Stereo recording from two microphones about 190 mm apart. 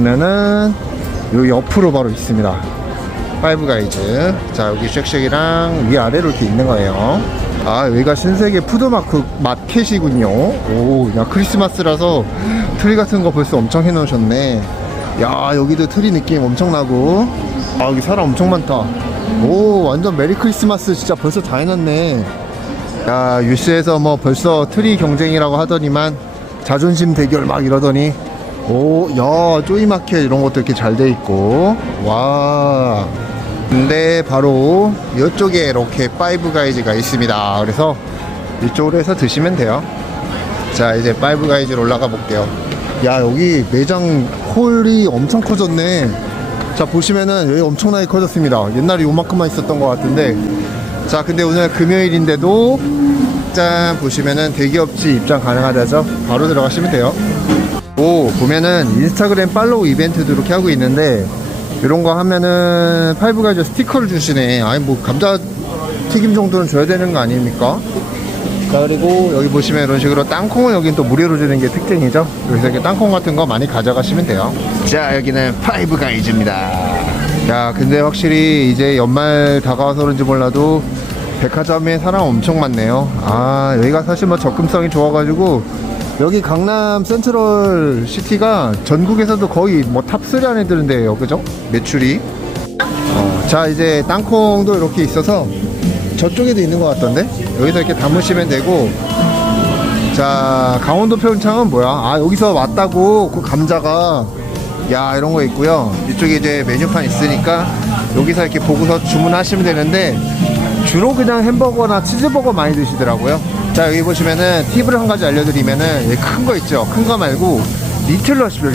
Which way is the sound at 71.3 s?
5° right (ahead or behind).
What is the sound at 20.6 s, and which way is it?
Speech, 30° right (ahead or behind).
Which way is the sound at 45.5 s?
15° left (ahead or behind).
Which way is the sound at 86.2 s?
30° right (ahead or behind).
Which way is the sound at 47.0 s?
30° left (ahead or behind).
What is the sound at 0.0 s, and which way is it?
Speech, 10° right (ahead or behind).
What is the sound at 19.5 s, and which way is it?
Speech, 25° right (ahead or behind).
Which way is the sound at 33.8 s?
5° left (ahead or behind).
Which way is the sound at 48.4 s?
10° right (ahead or behind).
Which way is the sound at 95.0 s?
Centre (ahead or behind).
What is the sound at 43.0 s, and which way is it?
Speech, 15° left (ahead or behind).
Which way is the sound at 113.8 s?
5° left (ahead or behind).